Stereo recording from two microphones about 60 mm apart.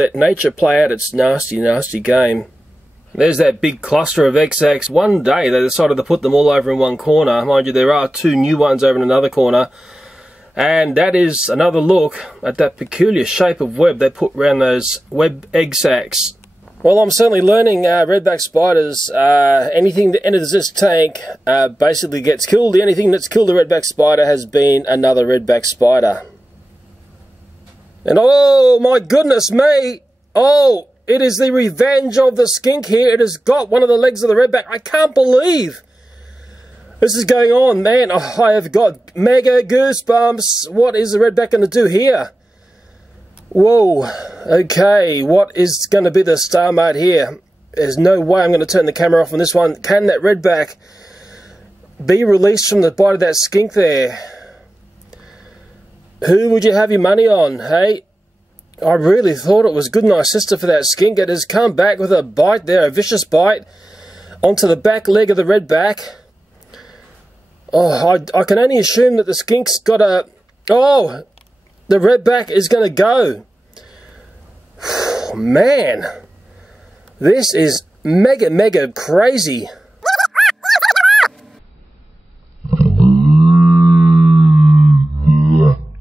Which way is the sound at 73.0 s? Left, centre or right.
Centre.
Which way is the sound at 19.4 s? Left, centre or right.
Left.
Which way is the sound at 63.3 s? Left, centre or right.
Centre.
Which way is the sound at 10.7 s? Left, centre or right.
Centre.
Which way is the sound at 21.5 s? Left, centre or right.
Left.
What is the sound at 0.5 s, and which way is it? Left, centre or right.
Speech, centre.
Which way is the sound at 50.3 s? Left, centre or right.
Centre.